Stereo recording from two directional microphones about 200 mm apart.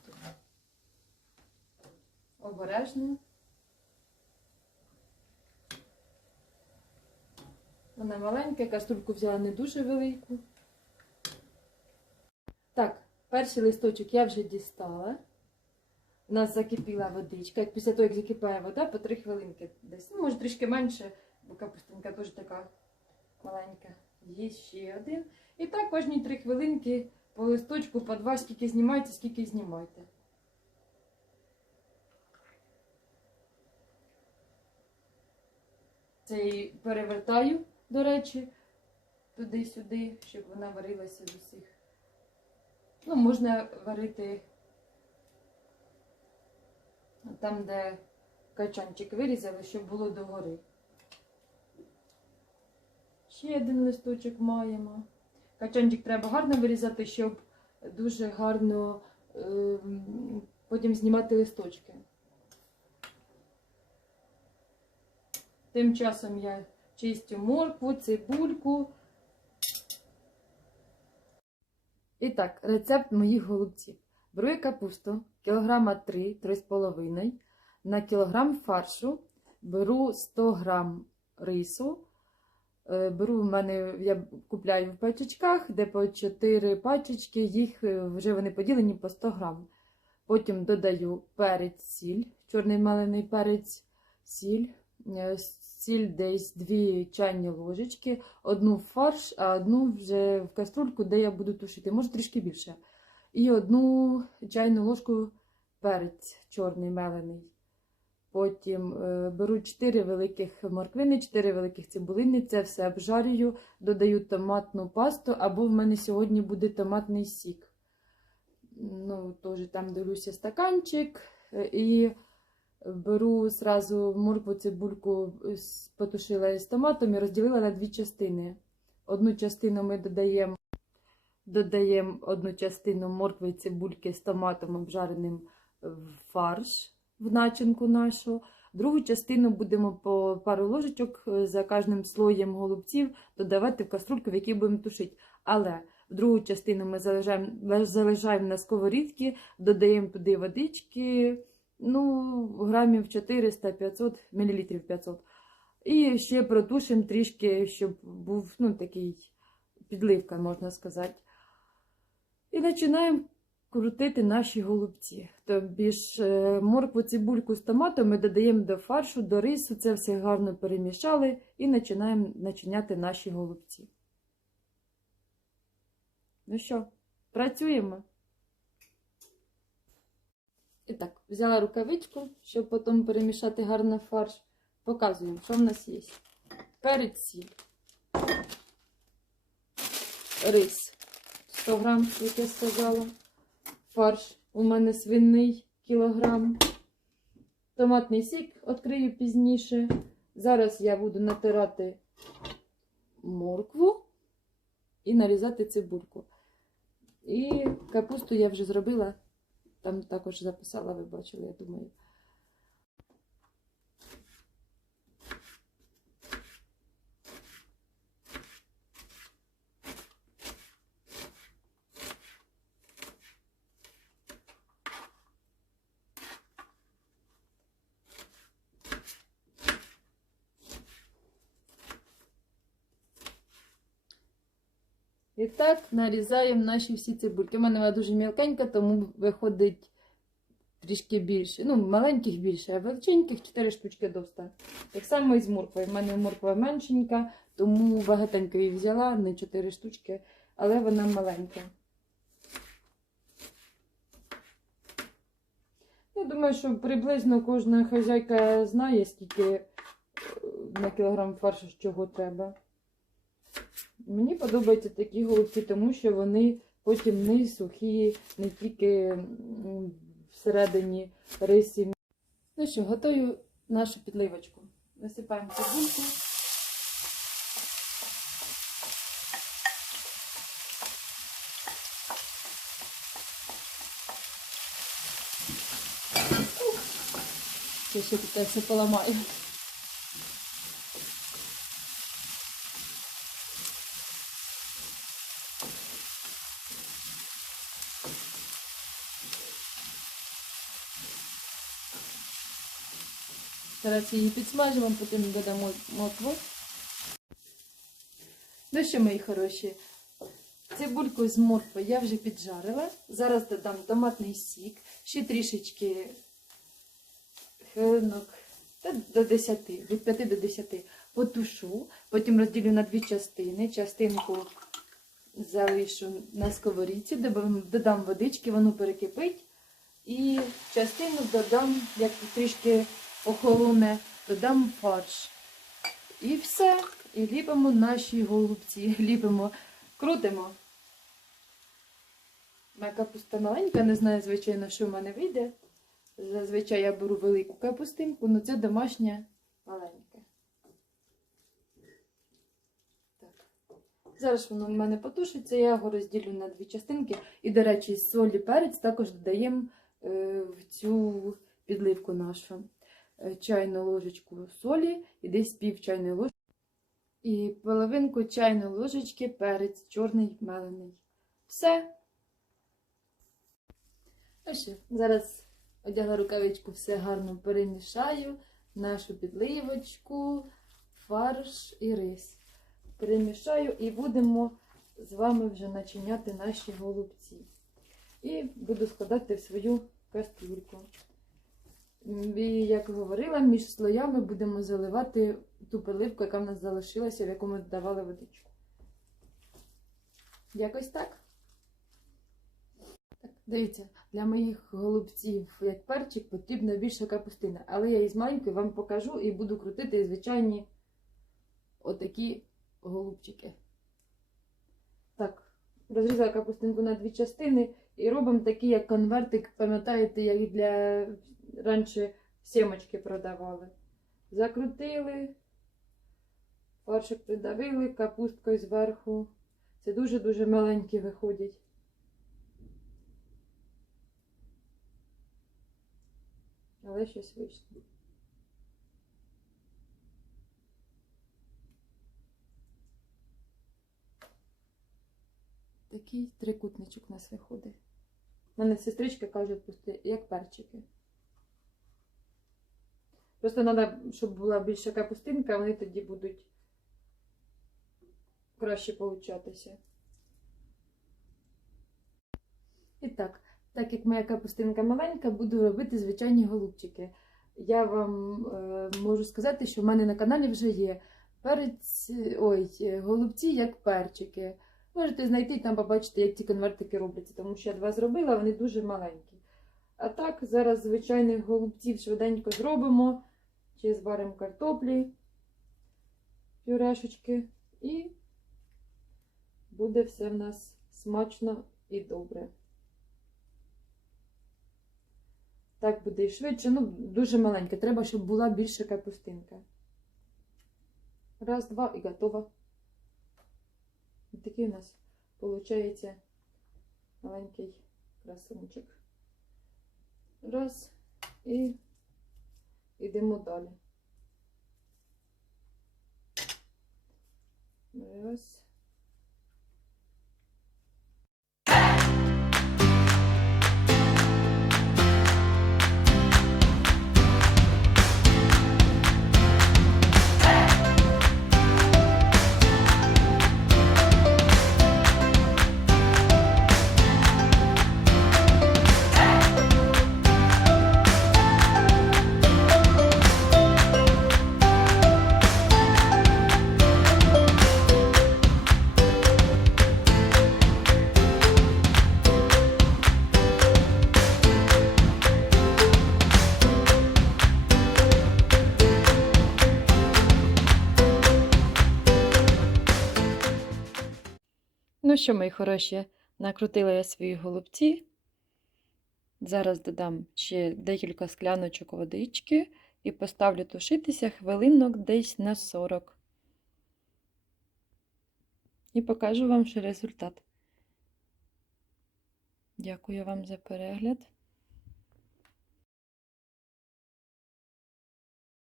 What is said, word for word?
Обережно. Вона маленька, каструльку взяла не дуже велику. Так, перший листочок я вже дістала. У нас закипіла водичка. Як після того, як закипає вода, по три хвилинки десь. Ну, може трішки менше, бо капустинка теж така маленька. Є ще один. І так кожні три хвилинки по листочку, по два, скільки знімаєте, скільки знімайте. Це перевертаю, до речі, туди-сюди, щоб вона варилася з усіх. Ну, можна варити там, де качанчик вирізали, щоб було догори. Ще один листочок маємо. Качанчик треба гарно вирізати, щоб дуже гарно е, потім знімати листочки. Тим часом я чистю моркву, цибульку. І так, рецепт моїх голубців. Беру я капусту, кілограма три, три з половиною. На кілограм фаршу беру сто грам рису. Беру, в мене, я купляю в пачечках, де по чотири пачечки, їх вже вони поділені по сто грам. Потім додаю перець, сіль, чорний мелений перець, сіль. Сіль десь дві чайні ложечки, одну в фарш, а одну вже в каструльку, де я буду тушити, може трішки більше. І одну чайну ложку перець чорний мелений. Потім е, беру чотири великих морквини, чотири великих цибулини, це все обжарюю, додаю томатну пасту, або в мене сьогодні буде томатний сік. Ну, теж там дивлюся стаканчик і беру зразу моркву, цибульку, потушила з томатом і розділила на дві частини. Одну частину ми додаємо, додаємо одну частину моркви і цибульки з томатом обжареним в фарш, в начинку нашу. Другу частину будемо по пару ложечок за кожним слоєм голубців додавати в каструльку, в якій будемо тушити. Але в другу частину ми залишаємо, залишаємо на сковорідці, додаємо туди водички, ну, грамів чотириста-п'ятсот, мілілітрів п'ятсот. І ще протушимо трішки, щоб був, ну, такий підливка, можна сказати. І починаємо крутити наші голубці. Тобі ж моркву, цибульку з томатом ми додаємо до фаршу, до рису, це все гарно перемішали і починаємо начиняти наші голубці. Ну що, працюємо. І так, взяла рукавичку, щоб потім перемішати гарно фарш. Показуємо, що в нас є. Перець, сіль, рис сто грам, як я сказала. Фарш у мене свиний кілограм. Томатний сік відкрию пізніше. Зараз я буду натирати моркву і нарізати цибульку. І капусту я вже зробила. Там також записала, ви бачили, я думаю. І так нарізаємо наші всі цибульки. У мене вона дуже мілкенька, тому виходить трішки більше. Ну, маленьких більше, а величеньких чотири штучки достатньо. Так само і з морквою. У мене морква меншенька, тому багатенько її взяла, не чотири штучки, але вона маленька. Я думаю, що приблизно кожна хазяйка знає, скільки на кілограм фаршу чого треба. Мені подобаються такі голубці, тому що вони потім не сухі, не тільки всередині рисі. Ну що, готую нашу підливочку. Насипаємо цибульку. Я ще тут все поламаю. Зараз її підсмажимо, потім додамо моркву. Ну що, мої хороші, цибульку з морквою я вже піджарила. Зараз додам томатний сік, ще трішечки хвилинок до десяти, від п'яти до десяти потушу, потім розділю на дві частини, частинку залишу на сковорідці, додам водички, воно перекипить, і частину додам, як трішки охолоне, додам фарш. І все, і ліпимо наші голубці, ліпимо, крутимо. Моя капуста маленька, не знаю, звичайно, що в мене вийде. Зазвичай я беру велику капустинку, але це домашня маленька. Так. Зараз воно в мене потушиться, я його розділю на дві частинки. І, до речі, соль і перець також додаємо е, в цю підливку нашу. Чайну ложечку солі і десь пів чайної ложки. І половинку чайної ложечки перець чорний мелений. Все. Ось, зараз одягла рукавичку, все гарно перемішаю, нашу підливочку, фарш і рис. Перемішаю і будемо з вами вже начиняти наші голубці. І буду складати в свою кастрюльку. І, як говорила, між слоями будемо заливати ту переливку, яка в нас залишилася, в яку ми додавали водичку. Якось так. Так, дивіться, для моїх голубців, як перчик, потрібна більше капустини. Але я із маленькою вам покажу і буду крутити звичайні отакі голубчики. Так, розрізала капустинку на дві частини і робимо такий, як конвертик, пам'ятаєте, як для раніше сімочки продавали. Закрутили, фаршик придавили, капусткою зверху. Це дуже-дуже маленькі виходять. Але щось вийшло. Такий трикутничок у нас виходить. У мене сестричка каже, як перчики. Просто треба, щоб була більша капустинка, вони тоді будуть краще получатися. І так, так як моя капустинка маленька, буду робити звичайні голубчики. Я вам е, можу сказати, що в мене на каналі вже є перець, ой, голубці як перчики. Можете знайти і там побачити, як ці конвертики робляться, тому що я два зробила, вони дуже маленькі. А так, зараз звичайних голубців швиденько зробимо. Ще зваримо картоплі, пюрешечки, і буде все в нас смачно і добре. Так буде і швидше, ну дуже маленьке, треба, щоб була більша капустинка. Раз, два і готово. Ось такий у нас виходить маленький красунчик. Раз і йдемо далі. Раз. Ну що, мої хороші, накрутила я свої голубці. Зараз додам ще декілька скляночок водички і поставлю тушитися хвилинок десь на сорок. І покажу вам ще результат. Дякую вам за перегляд.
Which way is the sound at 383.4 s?
Centre (ahead or behind).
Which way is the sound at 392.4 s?
15° left (ahead or behind).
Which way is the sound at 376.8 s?
20° left (ahead or behind).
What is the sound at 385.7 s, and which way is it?
Speech, centre (ahead or behind).